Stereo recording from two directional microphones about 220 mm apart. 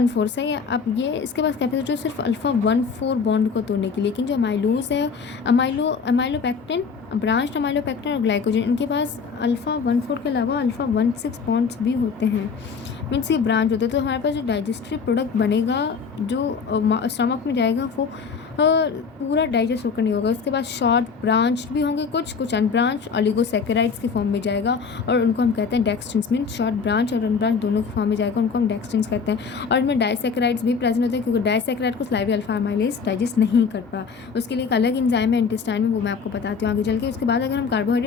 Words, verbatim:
Force है। या अब ये इसके पास कैपेसिटी सिर्फ अल्फ़ा वन फोर बॉन्ड को तोड़ने के लिए, लेकिन जो अमाइलोज है, अमाइलो अमाइलोपेक्टिन, ब्रांच्ड अमाइलोपेक्टिन और ग्लाइकोजन, इनके पास अल्फ़ा वन फोर के अलावा अल्फ़ा वन सिक्स बॉन्ड्स भी होते हैं, मीन्स ये ब्रांच होते हैं। तो हमारे पास जो डाइजेस्टिव प्रोडक्ट बनेगा, जो स्टमक में जाएगा, वो पूरा डाइजेस्ट होकर नहीं होगा। उसके बाद शॉर्ट ब्रांच भी होंगे, कुछ कुछ अनब्रांच ऑलिगोसैकेराइड्स के फॉर्म में जाएगा, और उनको हम कहते हैं डेक्स्ट्रिन्स। मीन्स शॉर्ट ब्रांच और अनब्रांच दोनों के फॉर्म में जाएगा, उनको हम डेक्स्ट्रिन्स कहते हैं। और इनमें डाइसैकेराइड्स भी प्रेजेंट होते हैं, क्योंकि डाइसैकेराइड को सलाइवा अल्फा अमाइलेज डाइजेस्ट नहीं करता, उसके लिए एक अलग एंजाइम है इंटेस्टाइन में, वो मैं आपको बताती हूँ आगे चल के। उसके बाद अगर हम कार्बोहाइड्रेट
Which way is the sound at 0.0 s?
50° left (ahead or behind).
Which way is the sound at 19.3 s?
50° left (ahead or behind).